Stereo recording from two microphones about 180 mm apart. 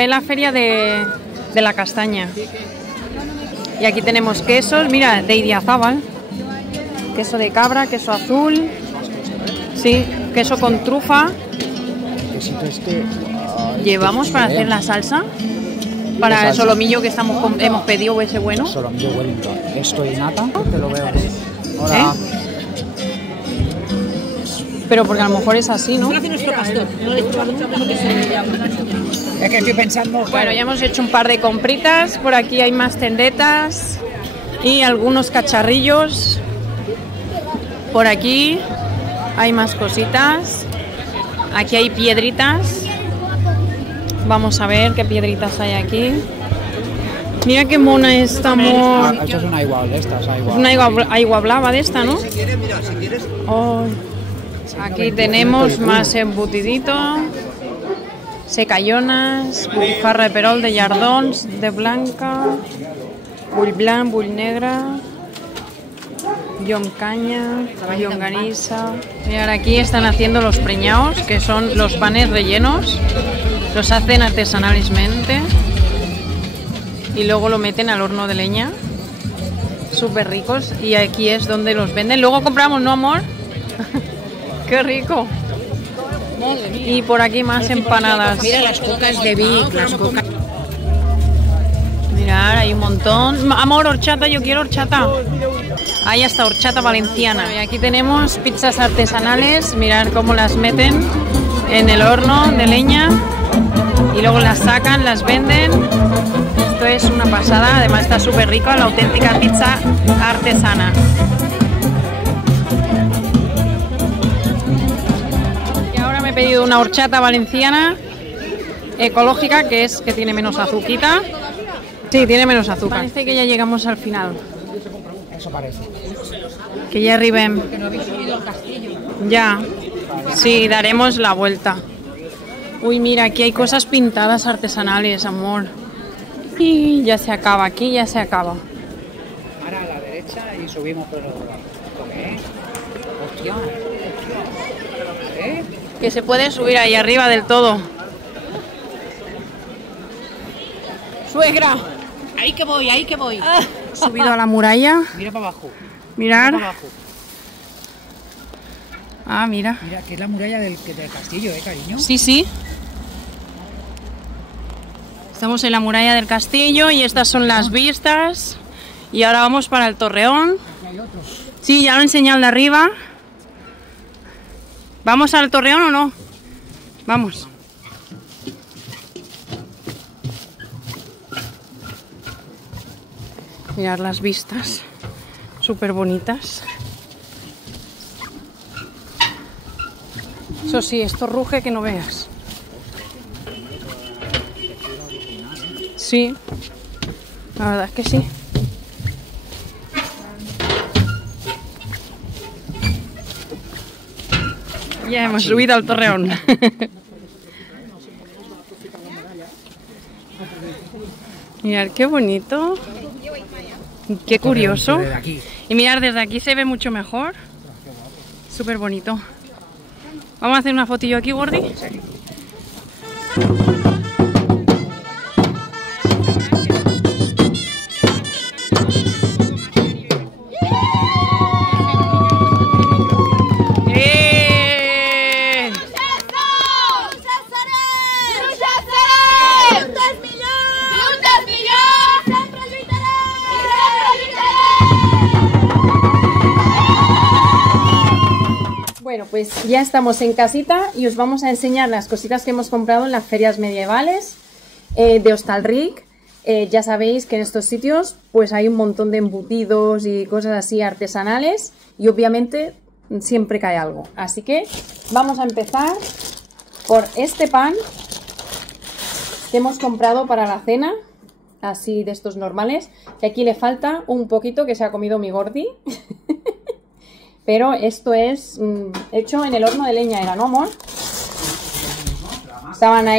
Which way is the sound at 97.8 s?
10° left (ahead or behind).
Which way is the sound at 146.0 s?
5° left (ahead or behind).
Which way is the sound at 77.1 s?
Centre (ahead or behind).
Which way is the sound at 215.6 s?
10° left (ahead or behind).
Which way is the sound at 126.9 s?
15° left (ahead or behind).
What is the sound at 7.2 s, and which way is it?
Speech, 15° left (ahead or behind).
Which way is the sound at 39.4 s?
15° right (ahead or behind).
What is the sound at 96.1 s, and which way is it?
Speech, 5° right (ahead or behind).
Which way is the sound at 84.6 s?
Centre (ahead or behind).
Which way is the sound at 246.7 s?
20° left (ahead or behind).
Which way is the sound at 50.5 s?
Centre (ahead or behind).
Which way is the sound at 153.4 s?
40° right (ahead or behind).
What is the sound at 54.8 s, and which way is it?
A woman's voice, centre (ahead or behind).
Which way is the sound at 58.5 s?
15° left (ahead or behind).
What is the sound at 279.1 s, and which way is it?
Speech, 10° left (ahead or behind).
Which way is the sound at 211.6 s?
15° left (ahead or behind).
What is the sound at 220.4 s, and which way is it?
Speech, centre (ahead or behind).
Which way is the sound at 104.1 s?
Centre (ahead or behind).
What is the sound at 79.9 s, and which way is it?
Speech, 20° left (ahead or behind).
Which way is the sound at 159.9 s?
90° left.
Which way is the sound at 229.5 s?
70° left (ahead or behind).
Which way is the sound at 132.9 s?
25° left (ahead or behind).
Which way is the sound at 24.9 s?
10° left (ahead or behind).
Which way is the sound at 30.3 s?
10° left (ahead or behind).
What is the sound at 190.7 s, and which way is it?
Speech, 15° left (ahead or behind).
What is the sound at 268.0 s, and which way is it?
Crumpling, 25° left (ahead or behind).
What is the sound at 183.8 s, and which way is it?
Speech, 15° left (ahead or behind).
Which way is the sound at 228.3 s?
50° left (ahead or behind).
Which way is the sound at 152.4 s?
45° left (ahead or behind).